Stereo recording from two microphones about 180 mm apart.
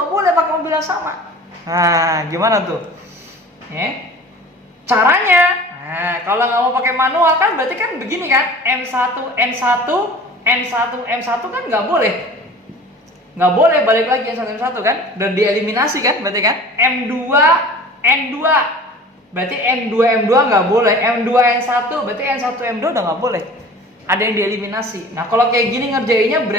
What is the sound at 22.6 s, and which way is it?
A woman's voice, 15° right (ahead or behind).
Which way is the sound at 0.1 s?
15° right (ahead or behind).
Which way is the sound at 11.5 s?
15° right (ahead or behind).